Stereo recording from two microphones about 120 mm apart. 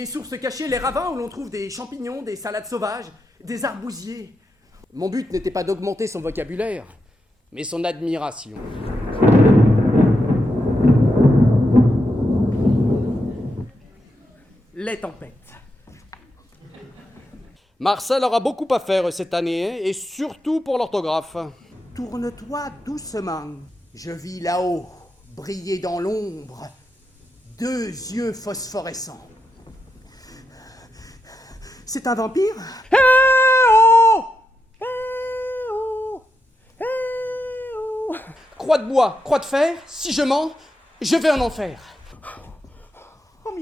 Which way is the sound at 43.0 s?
25° left (ahead or behind).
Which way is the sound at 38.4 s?
5° right (ahead or behind).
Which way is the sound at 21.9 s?
30° left (ahead or behind).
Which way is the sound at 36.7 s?
15° left (ahead or behind).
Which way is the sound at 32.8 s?
10° left (ahead or behind).